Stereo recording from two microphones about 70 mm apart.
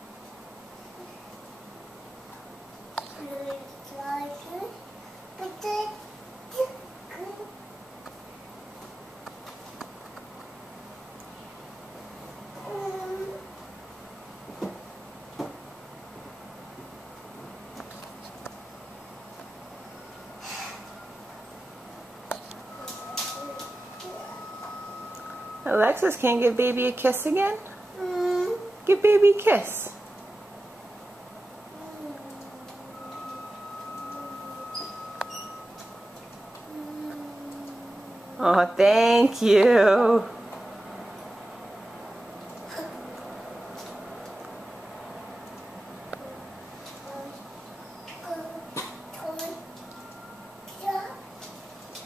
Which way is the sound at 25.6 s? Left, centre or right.
Right.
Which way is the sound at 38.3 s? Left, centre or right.
Centre.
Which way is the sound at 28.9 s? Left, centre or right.
Right.